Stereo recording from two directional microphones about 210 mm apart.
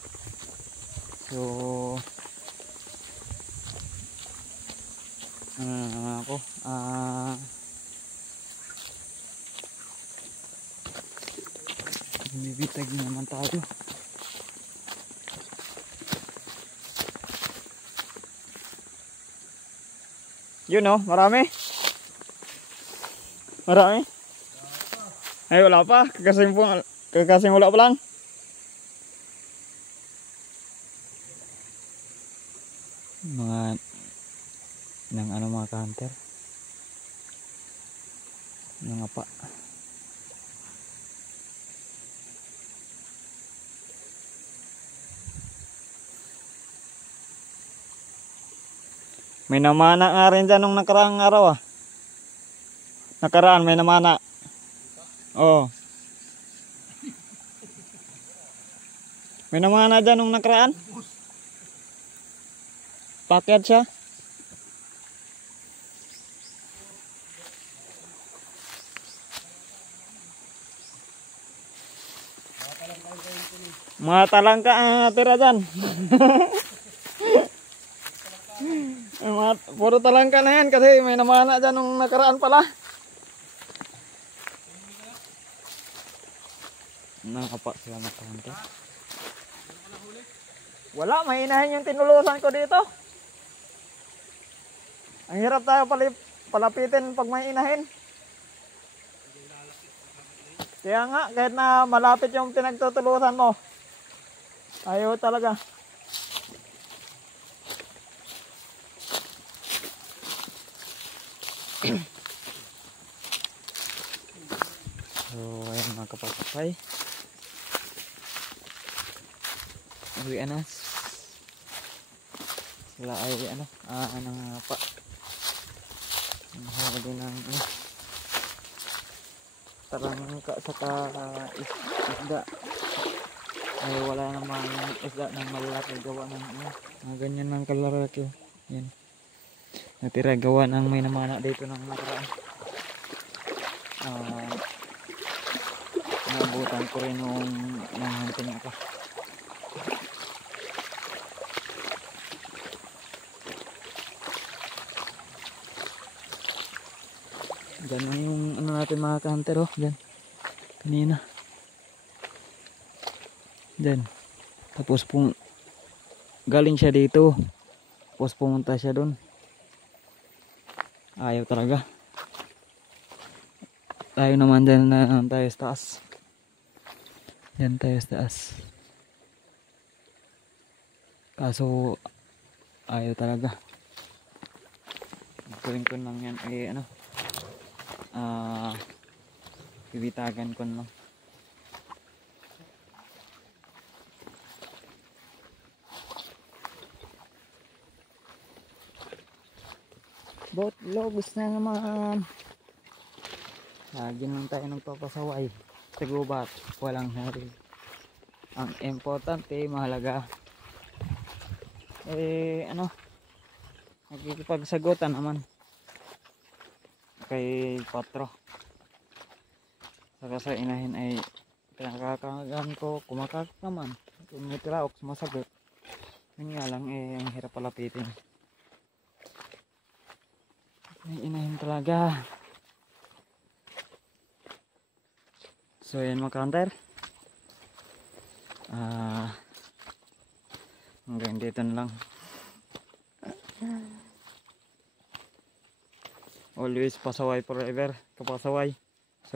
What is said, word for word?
So ano naman ako ah uh, bibitag naman tayo. Yun o, marami. Marami. Ay wala pa, kakasing, po, kakasing wala pa lang. Mga ng ano mga hunter. Mga pa. May namana nga rin dyan nung nakaraang araw ah. Nakaraan may namana. Oo. May namana dyan nung nakaraan. Pakyat siya. Mga talangka ang natira dyan. Puro talangka na yan kasi may namana dyan nung nakaraan pala. Nakapak sila nakahanta. Wala, may inahin yung tinulusan ko dito. Ang hirap tayo palip, palapitin pag may inahin. Kaya nga, kahit na malapit yung pinagtutulusan mo, ayaw talaga. So, ayan mga kapapapay. Uwi anas. Sila ay ano, ah, anong pa. Mahuli ng ano. Tarangka saka uh, is, isda. Ay wala namang isda ng malalaki gawa ng ano. Mga ganyan ng kalalaki. Yan. Natira gawa ng may namana dito ng nakaraan. Ah, uh, nabutan ko rin nung nanghantin ako. Ganun yung ano natin mga ka-hunter oh. Diyan. Kanina. Diyan. Tapos pum galing siya dito. Tapos pumunta siya doon. Ayaw talaga. Tayo naman dyan na um, tayo sa taas. Yan tayo sa taas. Kaso ayaw talaga. Gawin ko lang yan eh ano. Ah, uh, bibitagan ko lang. Bot lobos na naman. Lagi lang tayo nagpapasaway sa gubat, walang hari. Ang importante, mahalaga eh ano, nagkikipagsagutan naman kay Patro. Saka sa inahin ay pinakakagan ko, kumakak naman. Kung may tilaok, sumasagot. Yun nga lang eh, ang hirap palapitin. May inahin talaga. So yan mga ka-hunter. Ah, hanggang dito na lang. Always pasaway forever, kapasaway.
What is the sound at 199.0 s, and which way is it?
Walk, 20° left (ahead or behind).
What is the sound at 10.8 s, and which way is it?
Walk, 20° right (ahead or behind).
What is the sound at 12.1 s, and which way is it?
Walk, 30° right (ahead or behind).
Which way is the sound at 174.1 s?
40° left (ahead or behind).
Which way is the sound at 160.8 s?
35° left (ahead or behind).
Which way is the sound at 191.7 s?
15° left (ahead or behind).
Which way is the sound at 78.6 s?
30° right (ahead or behind).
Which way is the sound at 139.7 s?
50° right (ahead or behind).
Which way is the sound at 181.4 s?
40° left (ahead or behind).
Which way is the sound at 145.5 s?
10° left (ahead or behind).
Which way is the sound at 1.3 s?
15° right (ahead or behind).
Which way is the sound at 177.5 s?
45° left (ahead or behind).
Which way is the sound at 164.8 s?
40° left (ahead or behind).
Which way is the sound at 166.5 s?
30° left (ahead or behind).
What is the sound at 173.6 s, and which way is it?
Rowboat, 40° left (ahead or behind).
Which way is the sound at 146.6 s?
5° right (ahead or behind).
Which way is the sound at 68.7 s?
Centre (ahead or behind).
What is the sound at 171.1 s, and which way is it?
Speech, 35° left (ahead or behind).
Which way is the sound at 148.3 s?
15° left (ahead or behind).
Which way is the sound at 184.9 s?
Centre (ahead or behind).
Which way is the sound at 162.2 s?
10° right (ahead or behind).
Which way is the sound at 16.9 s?
20° right (ahead or behind).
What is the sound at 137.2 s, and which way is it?
Speech, 55° right (ahead or behind).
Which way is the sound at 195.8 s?
20° left (ahead or behind).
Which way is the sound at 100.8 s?
10° right (ahead or behind).